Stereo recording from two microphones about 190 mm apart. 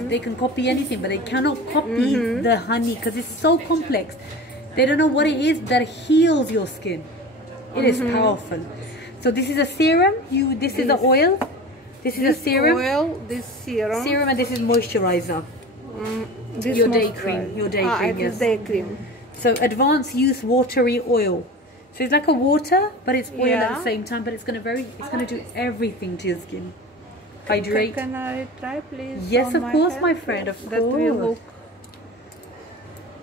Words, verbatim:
They can copy anything, but they cannot copy mm-hmm. the honey because it's so complex. They don't know what it is that heals your skin. It mm-hmm. is powerful. So this is a serum. You. This, this is the oil. This is this a serum. Oil. This serum. Serum, and this is moisturizer. Mm, this your day cream. Your day ah, cream. Yes. Day cream. So advanced use watery oil. So it's like a water, but it's oil yeah. at the same time. But it's gonna very. It's gonna do everything to your skin. Hydrate. Can I try, please? Yes, of course, my friend. Of course. That will look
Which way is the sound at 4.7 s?
65° left (ahead or behind).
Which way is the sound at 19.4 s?
60° left (ahead or behind).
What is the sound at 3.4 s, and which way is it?
A woman's voice, 65° left (ahead or behind).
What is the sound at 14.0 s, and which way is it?
A woman's voice, 60° left (ahead or behind).